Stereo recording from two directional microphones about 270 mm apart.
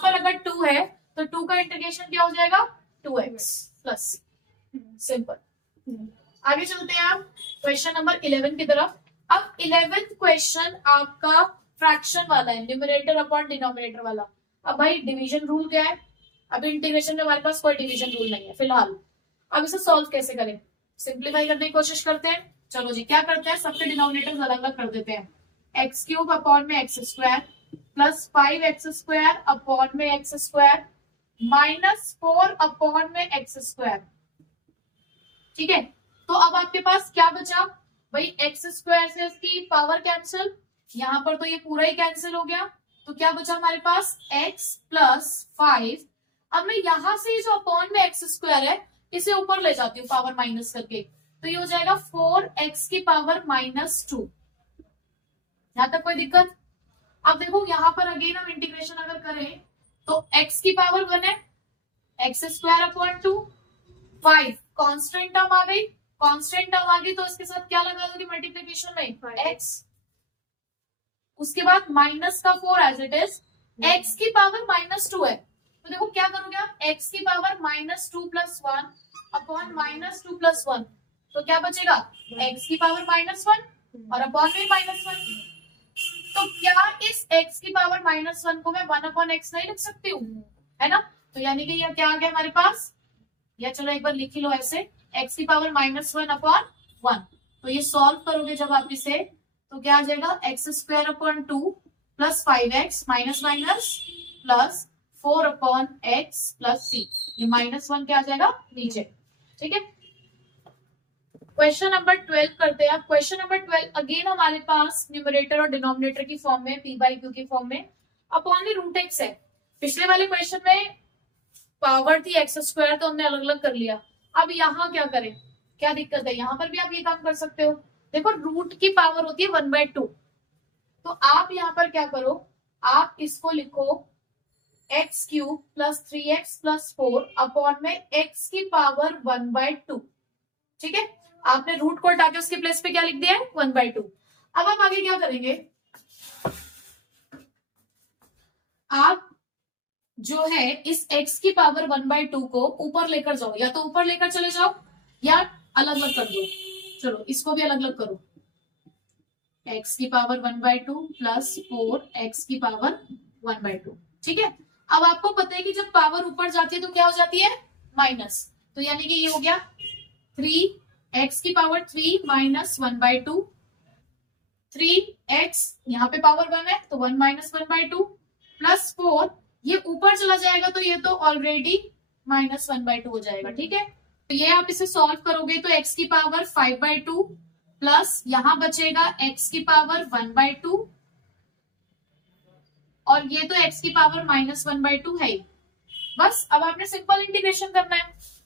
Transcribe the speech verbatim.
पर अगर टू है तो टू का इंटीग्रेशन क्या हो जाएगा, to x plus C. Simple. आगे चलते हैं आप क्वेश्चन नंबर इलेवन की तरफ। अब इलेवेंथ क्वेश्चन आपका फ्रैक्शन वाला है, न्यूमरेटर अपॉन डिनोमिनेटर वाला। अब भाई डिवीजन रूल क्या है, अभी इंटीग्रेशन में हमारे पास कोई डिवीजन रूल नहीं है फिलहाल। अब इसे सॉल्व कैसे करें, सिंप्लीफाई करने की कोशिश करते हैं। चलो जी, क्या करते हैं, सबके डिनोमिनेटर्स अलग अलग कर देते हैं। एक्स क्यूब अपॉन में x square plus five x square upon में x square minus four upon में एक्स स्क्वायर। ठीक है, तो अब आपके पास क्या बचा भाई, एक्स स्क्वायर से इसकी पावर कैंसिल, यहां पर तो ये पूरा ही कैंसिल हो गया, तो क्या बचा हमारे पास x प्लस फाइव। अब मैं यहां से जो अपॉन में एक्स स्क्वायर है इसे ऊपर ले जाती हूँ पावर माइनस करके, तो ये हो जाएगा फोर एक्स की पावर माइनस टू। यहां तक कोई दिक्कत। अब देखो यहां पर अगेन हम इंटीग्रेशन अगर करें तो x की पावर वन है, x square upon two, five constant term आ गई, कॉन्स्टेंट टर्म आ गई तो इसके साथ क्या लगा दोगे मल्टीप्लीकेशन में x, उसके बाद माइनस का four as it is, x की पावर माइनस टू है तो देखो क्या करोगे आप, x की power minus two plus one upon minus two plus one, तो क्या बचेगा x की पावर माइनस वन और अपॉन में माइनस वन। तो क्या इस x की पावर माइनस वन को मैं वन अपॉन एक्स नहीं लिख सकती हूँ, है ना। तो यानी कि यह क्या आ गया हमारे पास, या चलो एक बार लिख लो ऐसे, x की power minus one upon one. तो ये सॉल्व करोगे जब आप इसे तो क्या आ जाएगा, x square upon two plus five x minus minus plus four upon x plus सी, ये माइनस वन क्या आ जाएगा नीचे। ठीक है, क्वेश्चन नंबर ट्वेल्व करते हैं। क्वेश्चन नंबर ट्वेल्व अगेन हमारे पास न्यूमरेटर और डिनोमिनेटर की फॉर्म में, पी बाई क्यू की फॉर्म में, अपॉन द रूट एक्स है। पिछले वाले क्वेश्चन में पावर थी एक्स स्क्वायर तो हमने अलग अलग कर लिया, अब यहाँ क्या करें, क्या दिक्कत है, यहाँ पर भी आप ये काम कर सकते हो। देखो रूट की पावर होती है वन बाय टू, तो आप यहाँ पर क्या करो, आप इसको लिखो x cube plus three x plus four upon में एक्स की पावर वन बाय टू। ठीक है, आपने रूट को हटा के उसके प्लेस पे क्या लिख दिया है, वन बाय टू। अब आप आगे क्या करेंगे, आप जो है इस x की पावर वन बाय टू को ऊपर लेकर जाओ, या तो ऊपर लेकर चले जाओ या अलग अलग कर दो। चलो इसको भी अलग अलग करो, x की power one by two plus four x की पावर वन बाय टू। ठीक है, अब आपको पता है कि जब पावर ऊपर जाती है तो क्या हो जाती है, माइनस। तो यानी कि ये हो गया थ्री एक्स की power three minus one by two, three x यहाँ पे पावर वन है तो one minus one by two plus four, ये ऊपर चला जाएगा तो ये तो already minus one by two हो जाएगा। ठीक है, तो ये आप इसे सॉल्व करोगे तो x की power five by two plus यहां बचेगा x की पावर वन बाय टू, और ये तो x की power minus one by two है ही। बस अब आपने सिंपल इंटीग्रेशन करना है,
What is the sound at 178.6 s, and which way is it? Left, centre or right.
A woman's voice, centre.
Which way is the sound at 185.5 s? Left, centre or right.
Centre.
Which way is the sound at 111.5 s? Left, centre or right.
Centre.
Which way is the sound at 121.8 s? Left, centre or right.
Centre.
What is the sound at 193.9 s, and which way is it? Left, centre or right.
A woman's voice, centre.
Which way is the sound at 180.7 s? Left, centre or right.
Centre.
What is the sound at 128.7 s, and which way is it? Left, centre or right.
A woman's voice, centre.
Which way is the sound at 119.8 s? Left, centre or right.
Centre.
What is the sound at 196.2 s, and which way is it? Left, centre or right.
A woman's voice, centre.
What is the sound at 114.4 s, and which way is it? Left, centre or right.
A woman's voice, centre.